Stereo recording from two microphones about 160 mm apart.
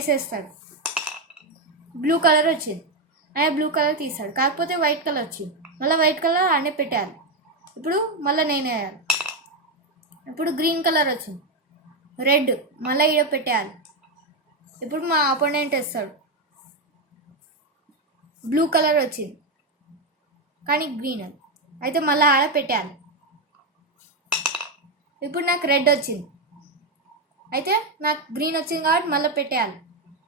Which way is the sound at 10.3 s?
70° right (ahead or behind).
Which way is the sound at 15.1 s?
70° right (ahead or behind).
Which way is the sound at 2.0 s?
65° right (ahead or behind).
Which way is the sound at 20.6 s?
65° right (ahead or behind).